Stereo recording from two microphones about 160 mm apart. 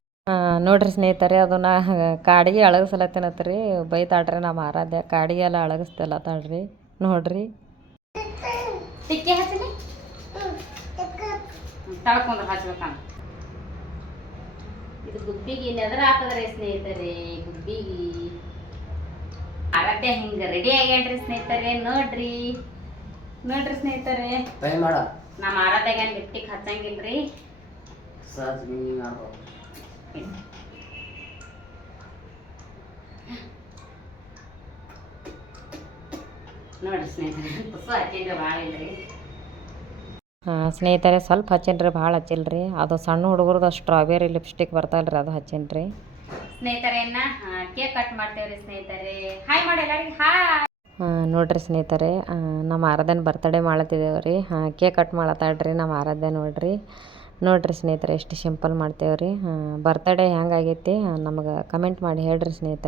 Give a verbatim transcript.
ನೋಡಿರಿ ಸ್ನೇಹಿತರೆ, ಅದು ನಾ ಕಾಡಿಗೆ ಅಳಗಿಸ್ಲತ್ತೇನತ್ತ ರೀ, ಬೈತಾಡ್ರಿ ನಮ್ಮ ಆರಾಧ್ಯ ಕಾಡಿಗೆ ಎಲ್ಲ ಅಳಗಿಸ್ತಲ್ಲ ತಾಳ್ರಿ. ನೋಡ್ರಿ ಟಿಕ್ಕಿ ಹಚ್ಚಲಿ ತಳ್ಕೊಂಡ್ರೆ ಹಚ್ಬೇಕಂತ ಇದು ಗುಬ್ಬಿಗೆ ನೆದರ ಹಾಕದ್ರಿ ಸ್ನೇಹಿತರೆ. ಗುಬ್ಬಿಗೆ ಆರಾಧ್ಯ ಹಿಂಗೆ ರೆಡಿ ಆಗ್ಯಾಡ್ರಿ ಸ್ನೇಹಿತರೆ. ನೋಡ್ರಿ ನೋಡ್ರಿ ಸ್ನೇಹಿತರೆ, ನಮ್ಮ ಆರಾಧ್ಯಾಗ ಲಿಪ್ಟಿಕ್ ಹಚ್ಚಂಗಿಲ್ರಿ. ನೋಡ್ರಿ ಸ್ನೇಹಿತರೆ, ತುಸು ಹಚ್ಚಿದ್ರೆ ಭಾಳ ಇಲ್ರಿ. ಹಾಂ ಸ್ನೇಹಿತರೆ, ಸ್ವಲ್ಪ ಹಚ್ಚೇನ್ರಿ, ಭಾಳ ಹಚ್ಚಿಲ್ರಿ. ಅದು ಸಣ್ಣ ಹುಡುಗರದು ಸ್ಟ್ರಾಬೆರಿ ಲಿಪ್ಸ್ಟಿಕ್ ಬರ್ತಲ್ರಿ, ಅದು ಹಚ್ಚೇನ್ರಿ ಸ್ನೇಹಿತರೆ. ಕೇಕ್ ಕಟ್ ಮಾಡ್ತೇವ್ರಿ ಸ್ನೇಹಿತರೆ. ಹಾಯ್ ಮಾಡಿ ಎಲ್ಲರಿಗೆ ಹಾಯ್. ಹಾಂ ನೋಡ್ರಿ ಸ್ನೇಹಿತರೆ, ನಮ್ಮ ಆರಾಧ್ಯನ ಬರ್ತಡೇ ಮಾಡತ್ತಿದ್ದೇವ್ರಿ. ಹಾಂ ಕೇಕ್ ಕಟ್ ಮಾಡತ್ತಾಳ್ರಿ ನಮ್ಮ ಆರಾಧ್ಯ. ನೋಡ್ರಿ ನೋಡ್ರಿ ಸ್ನೇಹಿತರೆ, ಎಷ್ಟು ಸಿಂಪಲ್ ಮಾಡ್ತೇವ್ರಿ. ಬರ್ತಡೇ ಹೆಂಗಾಗೈತಿ ನಮಗೆ ಕಮೆಂಟ್ ಮಾಡಿ ಹೇಳ್ರಿ ಸ್ನೇಹಿತರೆ.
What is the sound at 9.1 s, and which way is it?
A child's voice, 20° right (ahead or behind).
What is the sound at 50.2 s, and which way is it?
A child's voice, 15° right (ahead or behind).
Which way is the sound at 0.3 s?
30° right (ahead or behind).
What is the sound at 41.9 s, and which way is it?
A woman's voice, 40° right (ahead or behind).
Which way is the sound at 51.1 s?
35° right (ahead or behind).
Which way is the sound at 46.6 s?
15° right (ahead or behind).